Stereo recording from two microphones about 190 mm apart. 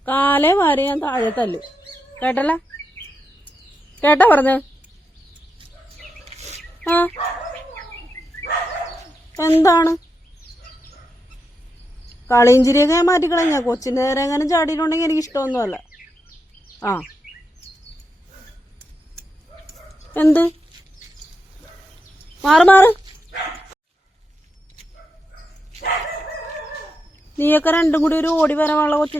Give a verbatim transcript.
കാലേ വാരി ഞാൻ താഴെ തല്ലു. കേട്ടല്ല? കേട്ടാ പറഞ്ഞ? ആ എന്താണ് കളിഞ്ചിരിയൊക്കെ ഞാൻ മാറ്റിക്കളഞ്ഞ. കൊച്ചിൻ്റെ നേരെ എങ്ങനെ ചാടിയിട്ടുണ്ടെങ്കിൽ എനിക്ക് ഇഷ്ടമൊന്നുമല്ല. ആ എന്ത് മാറ് മാറ്. നീയൊക്കെ രണ്ടും കൂടി ഒരു ഓടി വരാനുള്ള കൊച്ചിനെ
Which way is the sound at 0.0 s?
10° left (ahead or behind).